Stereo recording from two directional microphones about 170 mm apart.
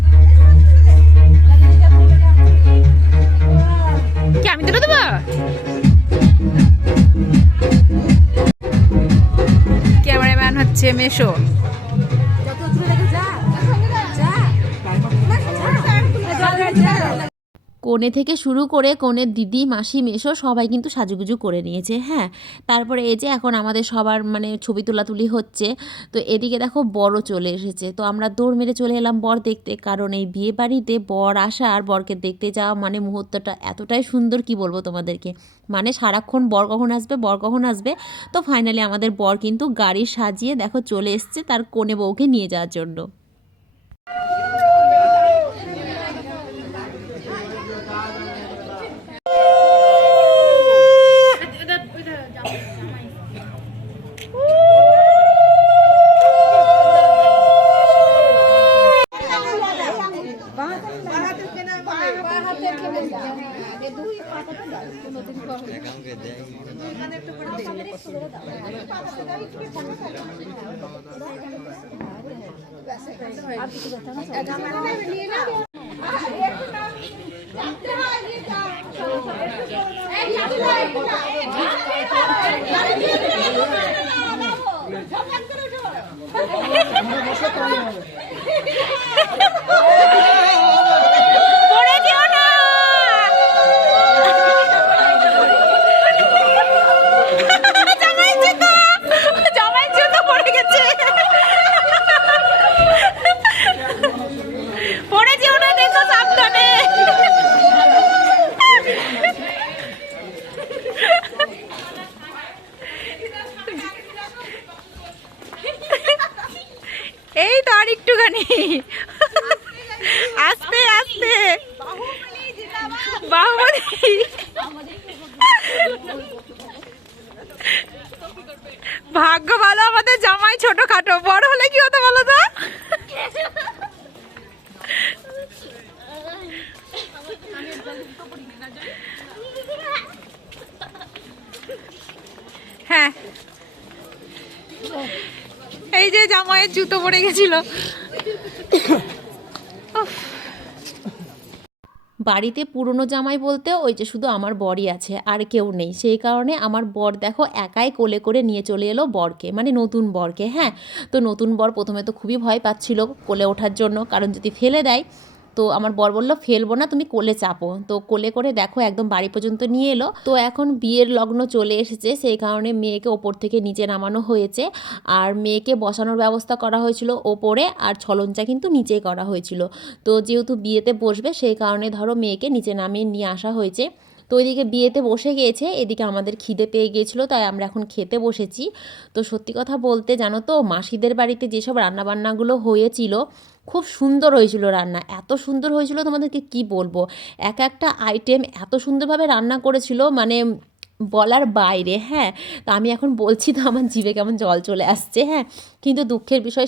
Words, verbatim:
কি আমি তুলে দেবো? ক্যামেরাম্যান হচ্ছে মেশো। কোণে থেকে শুরু করে কোণের দিদি মাসি মেশো সবাই কিন্তু সাজুগুজু করে নিয়েছে। হ্যাঁ, তারপরে এই যে এখন আমাদের সবার মানে ছবি তোলাতুলি হচ্ছে। তো এদিকে দেখো বরও চলে এসেছে। তো আমরা দৌড় মেরে চলে এলাম বর দেখতে, কারণ এই বিয়ে বাড়িতে বর আসা আর বরকে দেখতে যাওয়া মানে মুহূর্তটা এতটাই সুন্দর কি বলবো তোমাদেরকে। মানে সারাক্ষণ বর কখন আসবে বর কখন আসবে। তো ফাইনালি আমাদের বর কিন্তু গাড়ি সাজিয়ে দেখো চলে এসছে তার কোণে বউকে নিয়ে যাওয়ার জন্য। এই তো আর একটুখানি আস্তে আস্তে বাহুবলী ভাগ্য ভালো আমাদের জামাই ছোটখাটো, বড় হলে কি হতো বলো তো? হ্যাঁ, এই যে জামাইয়ের জুতো পড়ে গেছিল। বাড়িতে পুরনো জামাই বলতে ওই যে শুধু আমার বরই আছে, আর কেউ নেই। সেই কারণে আমার বর দেখো একাই কোলে করে নিয়ে চলে এলো বরকে, মানে নতুন বরকে। হ্যাঁ, তো নতুন বর প্রথমে তো খুবই ভয় পাচ্ছিল কোলে ওঠার জন্য, কারণ যদি ফেলে দেয়। তো আমার বর বললো ফেলবো না, তুমি কোলে চাপো। তো কোলে করে দেখো একদম বাড়ি পর্যন্ত নিয়ে এলো। তো এখন বিয়ের লগ্ন চলে এসেছে, সেই কারণে মেয়েকে ওপর থেকে নিচে নামানো হয়েছে, আর মেয়েকে বসানোর ব্যবস্থা করা হয়েছিল ওপরে, আর ছলঞ্চা কিন্তু নিচেই করা হয়েছিল। তো যেহেতু বিয়েতে বসবে সেই কারণে ধরো মেয়েকে নিচে নামিয়ে নিয়ে আসা হয়েছে। তো ওইদিকে বিয়েতে বসে গিয়েছে, এদিকে আমাদের খিদে পেয়ে গিয়েছিলো, তাই আমরা এখন খেতে বসেছি। তো সত্যি কথা বলতে জানো তো, মাসিদের বাড়িতে যেসব রান্নাবান্নাগুলো হয়েছিল খুব সুন্দর হয়েছিল রান্না, এত সুন্দর হয়েছিল তোমাদেরকে কি বলবো। এক একটা আইটেম এত সুন্দরভাবে রান্না করেছিল মানে বলার বাইরে। হ্যাঁ, তো আমি এখন বলছি তো আমার জিভে কেমন জল চলে আসছে। হ্যাঁ, কিন্তু দুঃখের বিষয়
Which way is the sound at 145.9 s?
15° left (ahead or behind).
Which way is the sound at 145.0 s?
10° left (ahead or behind).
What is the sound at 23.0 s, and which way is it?
Speech, 30° right (ahead or behind).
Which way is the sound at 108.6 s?
10° left (ahead or behind).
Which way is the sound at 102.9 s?
10° left (ahead or behind).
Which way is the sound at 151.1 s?
Centre (ahead or behind).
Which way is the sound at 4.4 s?
5° left (ahead or behind).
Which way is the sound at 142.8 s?
10° left (ahead or behind).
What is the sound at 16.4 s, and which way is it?
Chatter, 5° left (ahead or behind).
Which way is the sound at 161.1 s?
25° right (ahead or behind).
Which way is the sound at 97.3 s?
10° left (ahead or behind).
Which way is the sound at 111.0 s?
10° left (ahead or behind).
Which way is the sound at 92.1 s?
10° left (ahead or behind).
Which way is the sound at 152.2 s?
35° right (ahead or behind).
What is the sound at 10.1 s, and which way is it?
Music, 10° left (ahead or behind).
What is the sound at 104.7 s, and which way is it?
Chatter, 10° left (ahead or behind).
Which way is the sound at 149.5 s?
10° left (ahead or behind).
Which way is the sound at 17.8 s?
30° right (ahead or behind).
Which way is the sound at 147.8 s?
20° left (ahead or behind).